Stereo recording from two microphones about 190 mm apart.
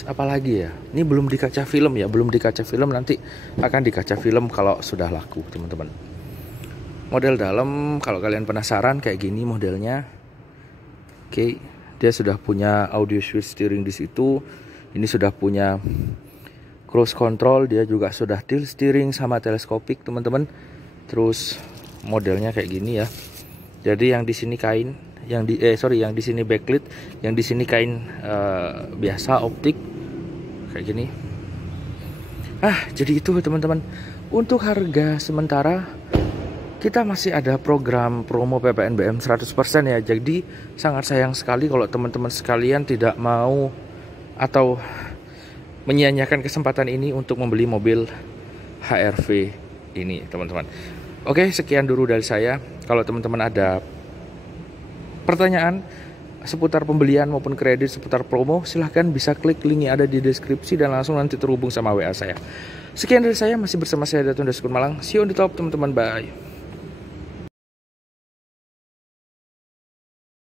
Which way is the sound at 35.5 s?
5° left (ahead or behind).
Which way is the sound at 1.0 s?
15° right (ahead or behind).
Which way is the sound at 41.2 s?
Centre (ahead or behind).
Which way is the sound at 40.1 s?
Centre (ahead or behind).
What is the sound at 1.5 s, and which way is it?
Speech, centre (ahead or behind).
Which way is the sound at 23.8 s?
Centre (ahead or behind).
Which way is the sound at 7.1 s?
Centre (ahead or behind).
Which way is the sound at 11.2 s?
15° left (ahead or behind).